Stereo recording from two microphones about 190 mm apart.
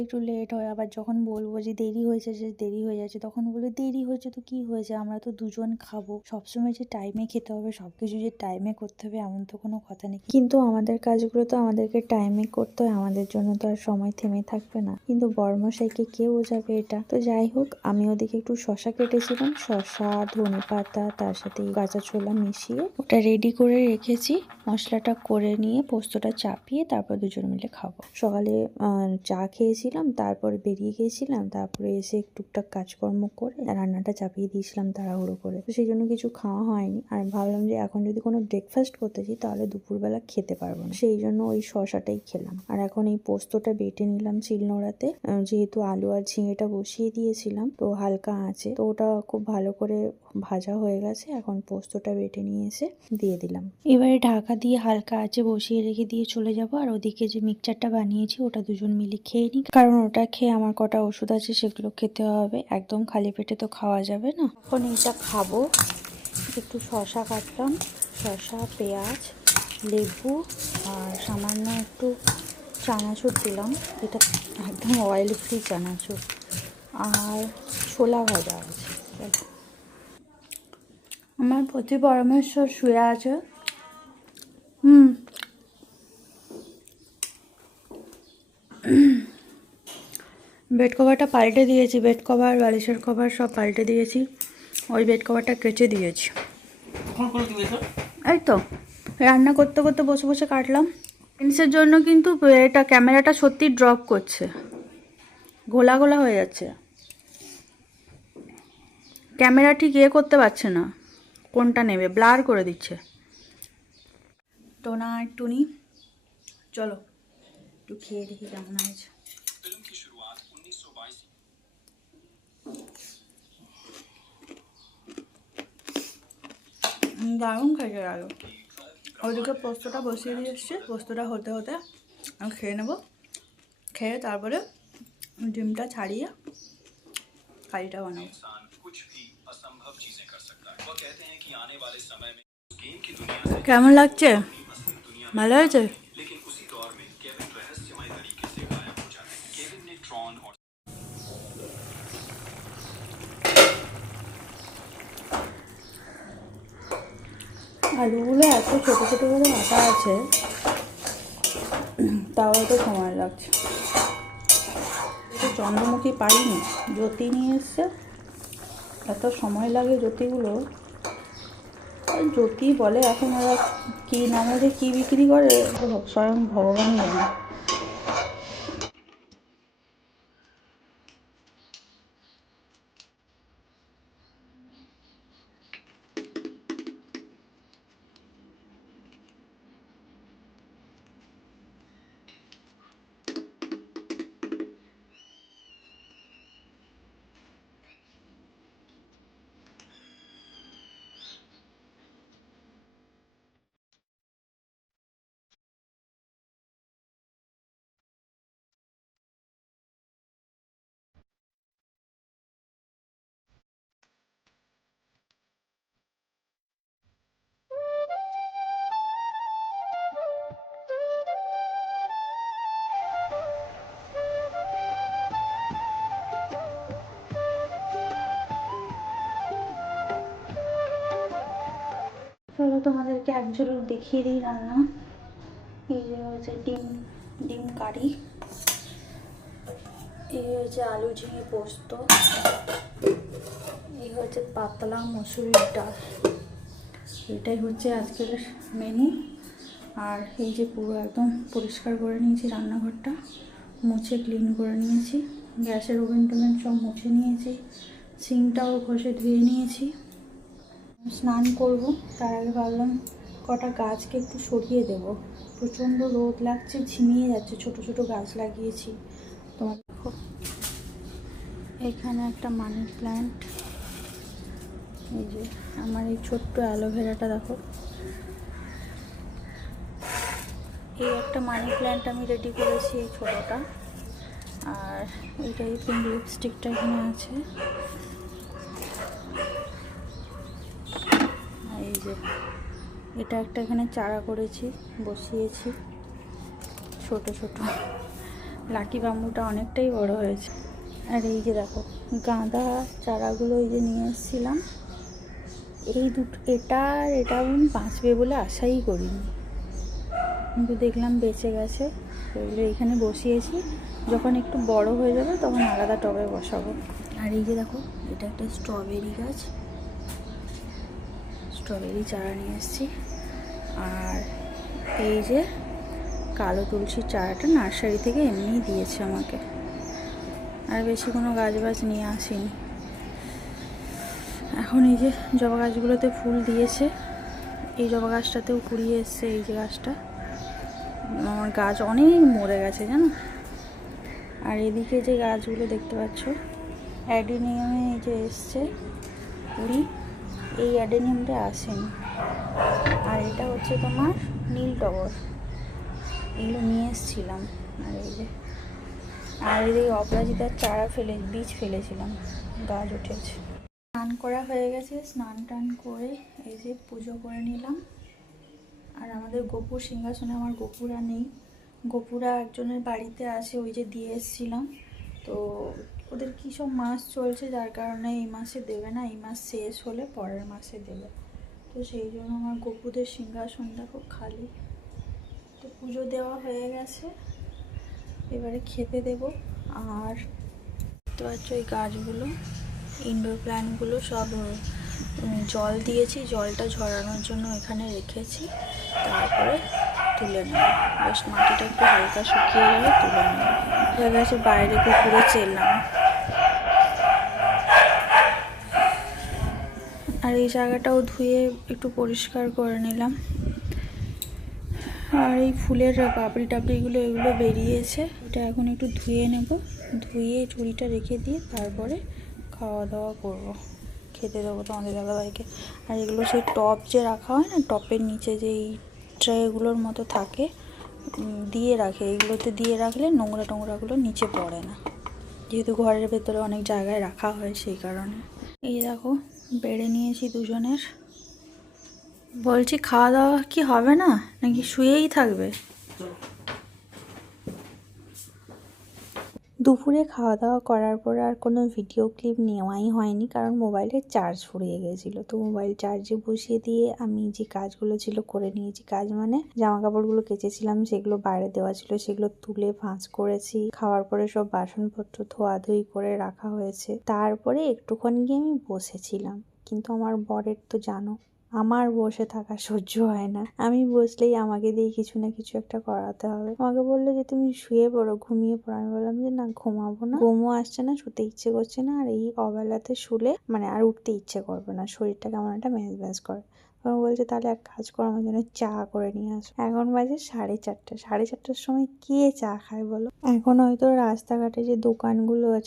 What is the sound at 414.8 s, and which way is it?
Speech, centre (ahead or behind).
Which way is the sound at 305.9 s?
10° right (ahead or behind).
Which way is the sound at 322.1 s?
5° right (ahead or behind).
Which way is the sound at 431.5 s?
Centre (ahead or behind).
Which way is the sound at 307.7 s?
5° right (ahead or behind).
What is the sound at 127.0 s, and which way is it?
Speech, centre (ahead or behind).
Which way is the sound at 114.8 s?
5° left (ahead or behind).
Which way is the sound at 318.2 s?
Centre (ahead or behind).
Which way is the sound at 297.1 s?
Centre (ahead or behind).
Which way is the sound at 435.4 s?
Centre (ahead or behind).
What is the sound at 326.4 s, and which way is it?
A woman's voice, centre (ahead or behind).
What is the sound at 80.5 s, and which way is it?
Speech, 10° left (ahead or behind).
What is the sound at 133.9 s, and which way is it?
Speech, centre (ahead or behind).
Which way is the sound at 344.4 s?
5° left (ahead or behind).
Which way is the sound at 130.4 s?
5° left (ahead or behind).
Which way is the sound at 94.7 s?
5° right (ahead or behind).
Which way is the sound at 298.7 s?
5° left (ahead or behind).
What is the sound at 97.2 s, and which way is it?
Speech, 25° right (ahead or behind).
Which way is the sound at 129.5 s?
20° left (ahead or behind).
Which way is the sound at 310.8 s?
5° right (ahead or behind).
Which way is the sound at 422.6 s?
Centre (ahead or behind).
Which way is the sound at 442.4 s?
Centre (ahead or behind).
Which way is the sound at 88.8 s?
5° left (ahead or behind).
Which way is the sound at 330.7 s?
Centre (ahead or behind).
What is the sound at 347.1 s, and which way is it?
A woman's voice, centre (ahead or behind).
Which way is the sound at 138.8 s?
20° right (ahead or behind).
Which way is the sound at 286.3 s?
Centre (ahead or behind).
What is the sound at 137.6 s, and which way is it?
Speech, centre (ahead or behind).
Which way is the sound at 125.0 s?
5° right (ahead or behind).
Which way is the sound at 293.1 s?
5° left (ahead or behind).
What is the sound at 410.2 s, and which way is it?
Speech, centre (ahead or behind).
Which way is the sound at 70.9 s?
Centre (ahead or behind).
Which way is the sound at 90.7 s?
5° left (ahead or behind).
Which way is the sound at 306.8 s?
5° right (ahead or behind).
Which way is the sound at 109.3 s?
Centre (ahead or behind).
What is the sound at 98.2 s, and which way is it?
Speech, 10° right (ahead or behind).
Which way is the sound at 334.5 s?
5° left (ahead or behind).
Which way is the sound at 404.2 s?
5° right (ahead or behind).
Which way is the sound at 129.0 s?
5° left (ahead or behind).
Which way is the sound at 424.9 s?
Centre (ahead or behind).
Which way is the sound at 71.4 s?
10° right (ahead or behind).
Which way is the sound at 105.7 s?
5° right (ahead or behind).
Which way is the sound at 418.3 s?
65° right (ahead or behind).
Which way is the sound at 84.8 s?
Centre (ahead or behind).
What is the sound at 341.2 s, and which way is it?
A woman's voice, centre (ahead or behind).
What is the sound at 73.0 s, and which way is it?
Speech, centre (ahead or behind).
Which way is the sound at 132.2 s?
Centre (ahead or behind).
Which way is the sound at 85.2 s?
Centre (ahead or behind).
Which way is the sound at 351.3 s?
Centre (ahead or behind).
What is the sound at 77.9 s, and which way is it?
Cutlery, centre (ahead or behind).